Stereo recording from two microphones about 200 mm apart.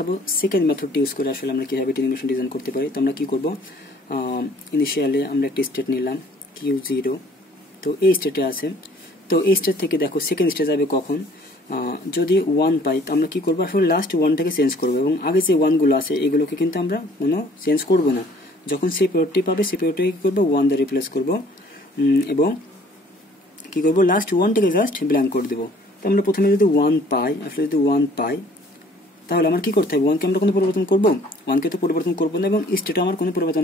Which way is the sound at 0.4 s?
45° left (ahead or behind).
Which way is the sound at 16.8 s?
50° left (ahead or behind).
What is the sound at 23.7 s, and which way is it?
Speech, 40° left (ahead or behind).